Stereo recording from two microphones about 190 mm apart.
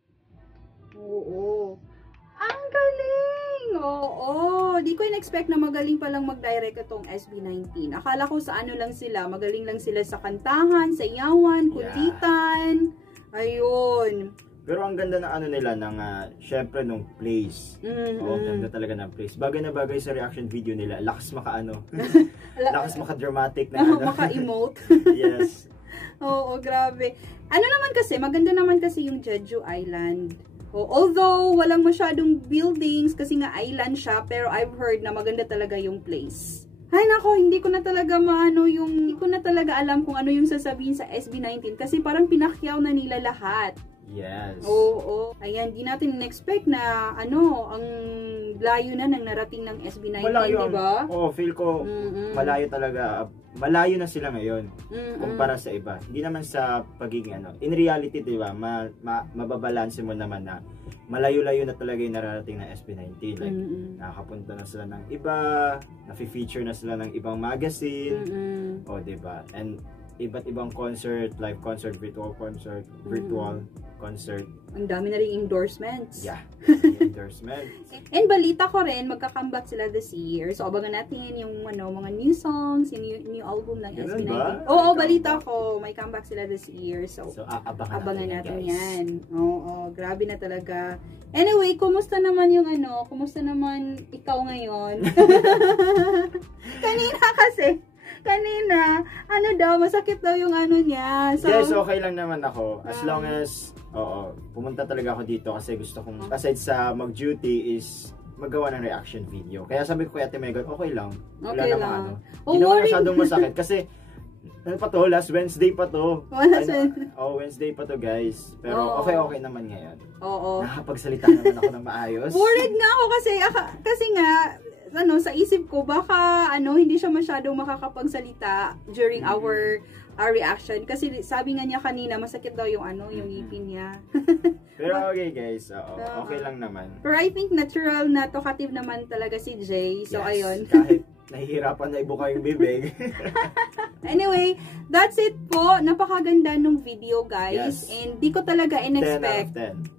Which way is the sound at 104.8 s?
10° left (ahead or behind).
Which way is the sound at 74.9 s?
15° right (ahead or behind).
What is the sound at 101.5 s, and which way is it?
Speech, 10° left (ahead or behind).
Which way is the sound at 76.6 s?
15° right (ahead or behind).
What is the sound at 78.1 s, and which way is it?
A woman's voice, 15° right (ahead or behind).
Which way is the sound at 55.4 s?
10° left (ahead or behind).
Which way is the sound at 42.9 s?
15° right (ahead or behind).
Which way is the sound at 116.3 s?
15° right (ahead or behind).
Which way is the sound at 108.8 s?
10° left (ahead or behind).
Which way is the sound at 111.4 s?
15° right (ahead or behind).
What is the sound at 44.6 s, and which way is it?
Speech, 15° right (ahead or behind).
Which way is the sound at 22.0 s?
15° right (ahead or behind).